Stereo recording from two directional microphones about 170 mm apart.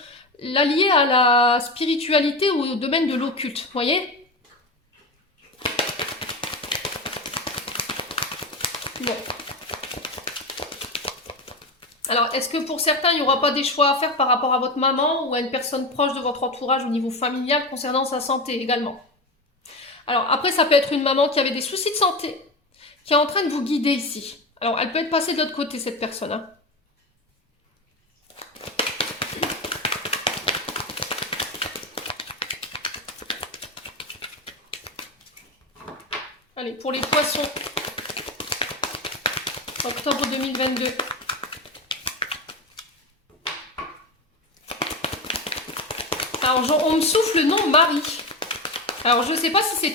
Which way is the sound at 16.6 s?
40° left (ahead or behind).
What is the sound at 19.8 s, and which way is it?
A woman's voice, 35° left (ahead or behind).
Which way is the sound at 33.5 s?
30° left (ahead or behind).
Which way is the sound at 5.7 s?
30° left (ahead or behind).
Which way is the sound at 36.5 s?
35° left (ahead or behind).